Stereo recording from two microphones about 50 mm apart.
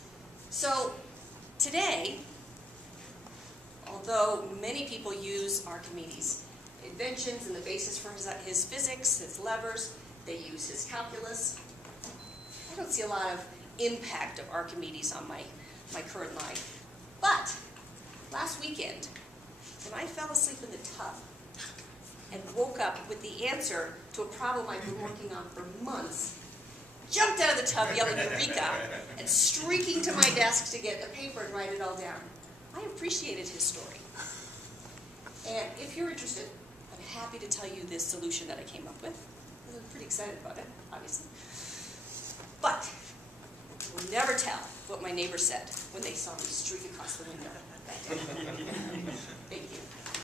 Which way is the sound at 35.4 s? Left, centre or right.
Centre.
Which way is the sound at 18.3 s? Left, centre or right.
Centre.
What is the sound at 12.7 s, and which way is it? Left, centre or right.
A woman's voice, centre.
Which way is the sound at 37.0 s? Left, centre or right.
Centre.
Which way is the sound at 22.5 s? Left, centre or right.
Centre.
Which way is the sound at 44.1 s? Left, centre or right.
Centre.